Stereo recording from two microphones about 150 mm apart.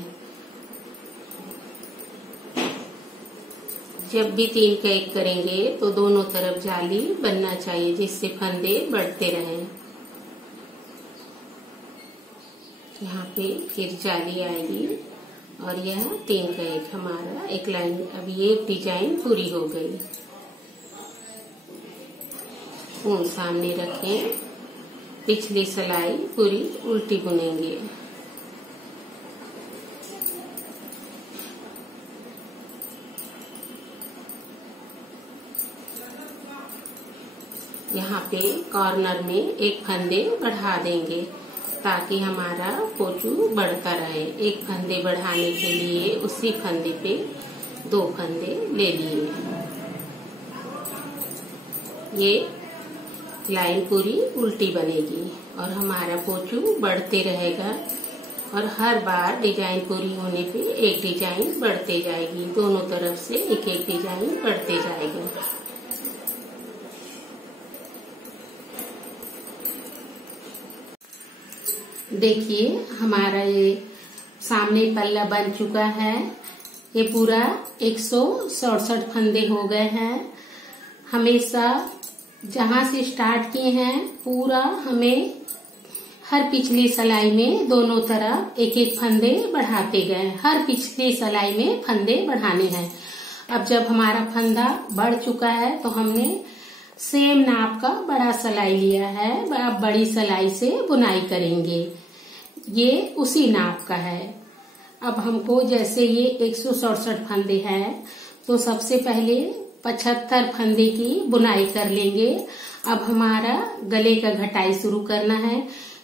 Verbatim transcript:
जब भी तीन का एक करेंगे तो दोनों तरफ जाली बनना चाहिए, जिससे फंदे बढ़ते रहें। यहाँ पे फिर जाली आएगी और यह तीन का एक हमारा एक लाइन, अभी एक डिजाइन पूरी हो गई। ऊन सामने रखें, पिछली सिलाई पूरी उल्टी बुनेंगे। यहाँ पे कॉर्नर में एक फंदे बढ़ा देंगे ताकि हमारा पोंचू बढ़ता रहे। एक फंदे बढ़ाने के लिए उसी फंदे पे दो फंदे ले लिए। ये लाइन पूरी उल्टी बनेगी और हमारा पोंचू बढ़ते रहेगा और हर बार डिजाइन पूरी होने पे एक डिजाइन बढ़ते जाएगी। दोनों तरफ से एक एक डिजाइन बढ़ते जाएगा। देखिए हमारा ये सामने पल्ला बन चुका है। ये पूरा एक सौ सड़सठ फंदे हो गए हैं। हमेशा जहाँ से स्टार्ट किए हैं पूरा हमें हर पिछली सिलाई में दोनों तरफ एक एक फंदे बढ़ाते गए। हर पिछली सिलाई में फंदे बढ़ाने हैं। अब जब हमारा फंदा बढ़ चुका है तो हमने सेम नाप का बड़ा सिलाई लिया है। अब बड़ी सिलाई से बुनाई करेंगे। ये उसी नाप का है। अब हमको जैसे ये एक सौ सड़सठ फंदे हैं तो सबसे पहले पचहत्तर फंदे की बुनाई कर लेंगे। अब हमारा गले का घटाई शुरू करना है।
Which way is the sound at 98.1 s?
Centre (ahead or behind).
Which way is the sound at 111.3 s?
20° left (ahead or behind).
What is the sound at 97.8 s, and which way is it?
A woman's voice, 25° left (ahead or behind).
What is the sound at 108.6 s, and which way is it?
A woman's voice, centre (ahead or behind).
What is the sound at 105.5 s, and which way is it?
A woman's voice, 25° left (ahead or behind).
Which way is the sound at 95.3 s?
25° left (ahead or behind).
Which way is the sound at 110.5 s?
Centre (ahead or behind).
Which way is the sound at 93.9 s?
Centre (ahead or behind).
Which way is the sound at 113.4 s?
25° left (ahead or behind).